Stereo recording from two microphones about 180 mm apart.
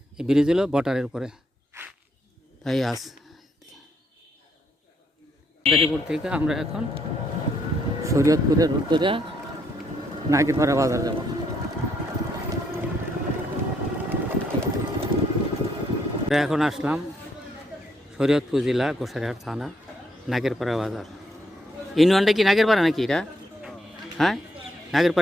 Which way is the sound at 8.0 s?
15° right (ahead or behind).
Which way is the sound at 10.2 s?
15° right (ahead or behind).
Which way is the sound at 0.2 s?
5° right (ahead or behind).